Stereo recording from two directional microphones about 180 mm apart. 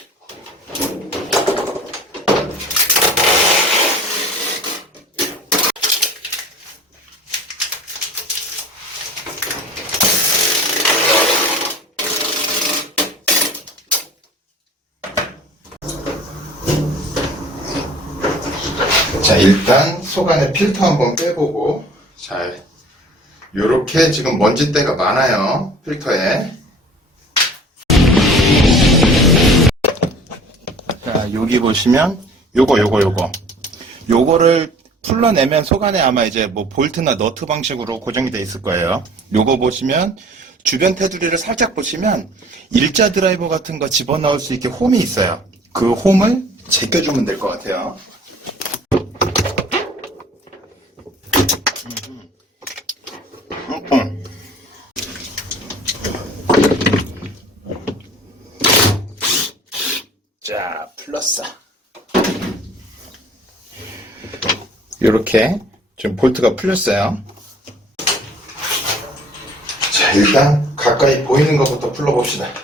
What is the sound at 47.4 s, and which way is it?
Speech, 15° right (ahead or behind).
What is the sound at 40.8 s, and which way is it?
Speech, 45° right (ahead or behind).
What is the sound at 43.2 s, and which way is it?
Speech, 40° right (ahead or behind).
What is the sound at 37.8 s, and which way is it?
Speech, 20° right (ahead or behind).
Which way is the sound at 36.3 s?
45° right (ahead or behind).